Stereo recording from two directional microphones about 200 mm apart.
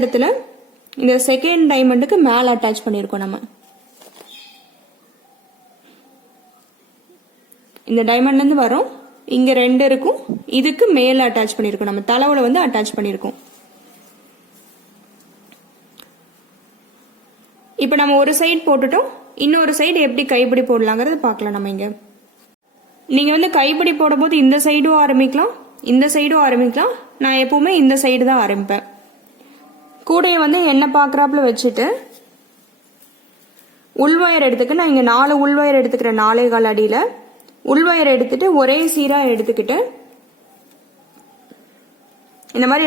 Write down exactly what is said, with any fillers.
இடத்துல இந்த செகண்ட் டைமண்டுக்கு மேல அட்டாச் பண்ணிருக்கோம். நம்ம இந்த டைமண்ட்ல இருந்து வரோம், இங்க ரெண்டு இருக்கும், இதுக்கு மேல அட்டாச் பண்ணிருக்கோம். நம்ம தளவுல வந்து அட்டாச் பண்ணிருக்கோம். இப்ப நம்ம ஒரு சைடு போட்டுட்டோம், இன்னொரு சைடு எப்படி கைப்பிடி போடலாங்கிறது பார்க்கலாம். நம்ம இங்க நீங்க வந்து கைப்பிடி போடும் போது இந்த சைடும் ஆரம்பிக்கலாம், இந்த சைடும் ஆரம்பிக்கலாம். நான் எப்பவுமே இந்த சைடு தான் ஆரம்பிப்பேன். கூடைய வந்து என்ன பாக்குறாப்புல வச்சுட்டு உள்வயர் எடுத்துக்க. நான் இங்க நாலு உள்வயர் எடுத்துக்கிறேன். நாலே கால் அடியில உள்வயர் எடுத்துட்டு ஒரே சீரா எடுத்துக்கிட்டு இந்த மாதிரி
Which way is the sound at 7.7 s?
30° right (ahead or behind).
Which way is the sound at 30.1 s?
25° right (ahead or behind).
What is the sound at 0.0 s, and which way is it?
Speech, 30° right (ahead or behind).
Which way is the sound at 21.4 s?
35° right (ahead or behind).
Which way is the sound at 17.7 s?
35° right (ahead or behind).